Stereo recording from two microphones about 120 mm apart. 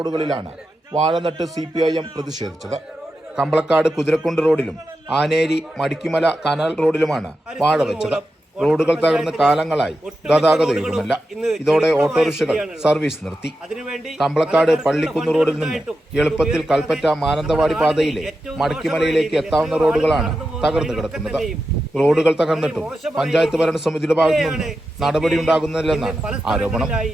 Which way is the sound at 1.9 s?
35° right (ahead or behind).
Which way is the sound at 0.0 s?
35° right (ahead or behind).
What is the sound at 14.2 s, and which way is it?
A man's voice, 5° right (ahead or behind).